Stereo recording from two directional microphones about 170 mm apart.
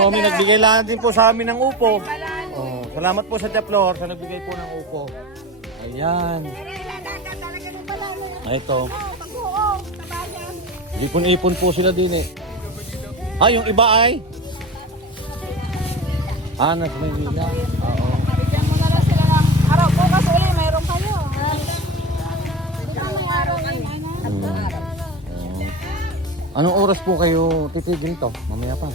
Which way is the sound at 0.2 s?
30° right (ahead or behind).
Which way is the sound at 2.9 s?
15° right (ahead or behind).